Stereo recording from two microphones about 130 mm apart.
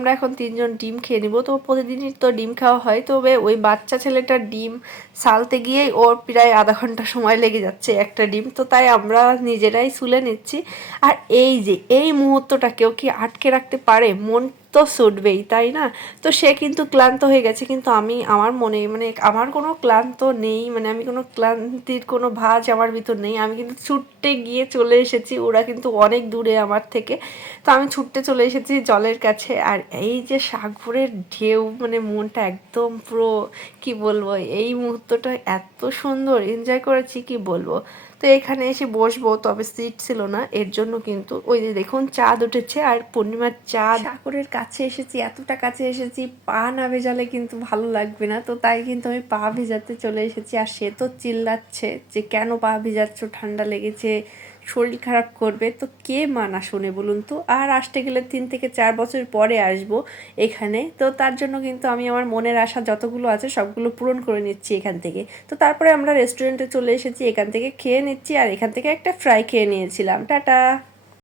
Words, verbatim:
আমরা এখন তিনজন ডিম খেয়ে নিব। তো প্রতিদিনই তো ডিম খাওয়া হয়, তবে ওই বাচ্চা ছেলেটার ডিম সালতে গিয়েই ওর প্রায় আধা ঘন্টা সময় লেগে যাচ্ছে একটা ডিম, তো তাই আমরা নিজেরাই সুলে নিচ্ছি। আর এই যে এই মুহূর্তটা কেউ কি আটকে রাখতে পারে? মন তো ছুটবেই, তাই না? তো সে কিন্তু ক্লান্ত হয়ে গেছে, কিন্তু আমি আমার মনে মানে আমার কোনো ক্লান্ত নেই, মানে আমি কোনো ক্লান্তির কোনো ভাঁজ আমার ভিতর নেই। আমি কিন্তু ছুটতে গিয়ে চলে এসেছি, ওরা কিন্তু অনেক দূরে আমার থেকে, তো আমি ছুটতে চলে এসেছি জলের কাছে। আর এই যে সাগরের ঢেউ, মানে মনটা একদম পুরো কি বলবো, এই মুহূর্তটা এত সুন্দর এনজয় করেছি কি বলবো। তো এখানে এসে বসবো, তবে সিট ছিল না, এর জন্য কিন্তু ওই যে দেখুন চাঁদ উঠেছে আর পূর্ণিমার চাঁদ। সাগরের কাছে এসেছি, এতটা কাছে এসেছি, পা না ভেজালে কিন্তু ভালো লাগবে না, তো তাই কিন্তু আমি পা ভেজাতে চলে এসেছি। আর সে তো চিল্লাচ্ছে যে কেন পা ভেজাচ্ছ, ঠান্ডা লেগেছে, শরীর খারাপ করবে। তো কে মানা শোনে বলুন তো? আর আসতে গেলে তিন থেকে চার বছর পরে আসবো এখানে, তো তার জন্য কিন্তু আমি আমার মনের আশা যতগুলো আছে সবগুলো পূরণ করে নিচ্ছি এখান থেকে। তো তারপরে আমরা রেস্টুরেন্টে চলে এসেছি, এখান থেকে খেয়ে নিচ্ছি, আর এখান থেকে একটা ফ্রাই খেয়ে নিয়েছিলাম। টাটা।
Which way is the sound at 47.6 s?
20° right (ahead or behind).